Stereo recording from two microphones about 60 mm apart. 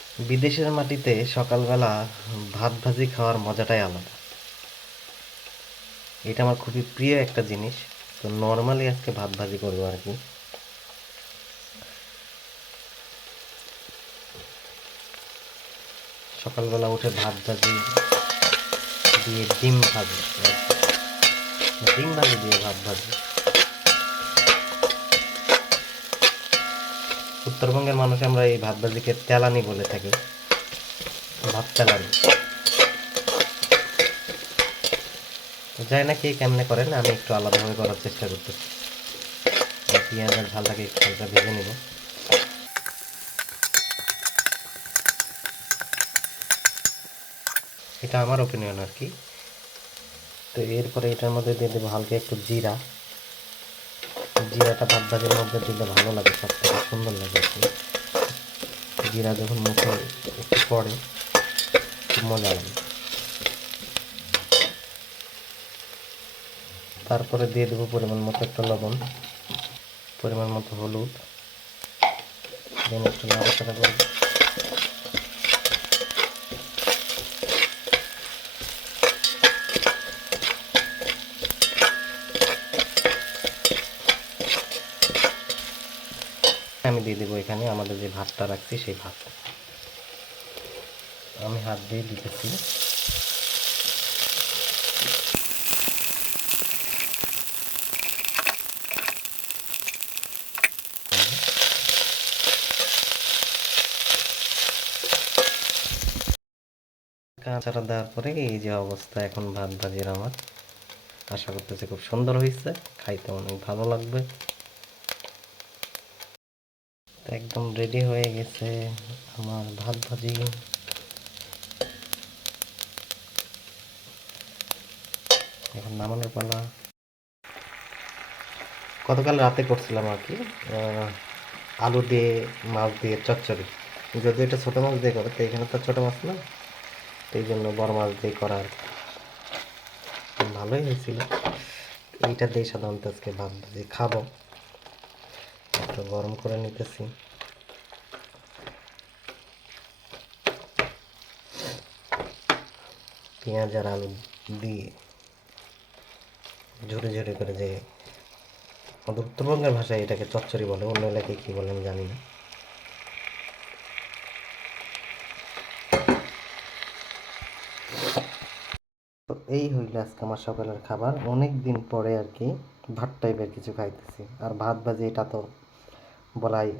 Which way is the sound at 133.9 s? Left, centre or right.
Centre.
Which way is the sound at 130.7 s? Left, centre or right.
Centre.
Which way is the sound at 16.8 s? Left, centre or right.
Centre.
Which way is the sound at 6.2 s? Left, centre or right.
Centre.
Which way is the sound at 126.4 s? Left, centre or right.
Centre.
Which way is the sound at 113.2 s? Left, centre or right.
Centre.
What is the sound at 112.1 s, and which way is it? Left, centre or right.
Frying, centre.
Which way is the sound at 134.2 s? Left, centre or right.
Left.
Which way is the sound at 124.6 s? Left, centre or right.
Left.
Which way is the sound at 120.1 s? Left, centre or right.
Centre.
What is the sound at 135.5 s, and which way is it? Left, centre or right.
Speech, left.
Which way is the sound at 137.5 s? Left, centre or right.
Centre.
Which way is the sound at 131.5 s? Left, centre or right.
Centre.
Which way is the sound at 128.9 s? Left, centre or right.
Centre.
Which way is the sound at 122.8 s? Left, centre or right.
Left.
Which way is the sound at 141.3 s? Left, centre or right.
Centre.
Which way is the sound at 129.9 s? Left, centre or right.
Centre.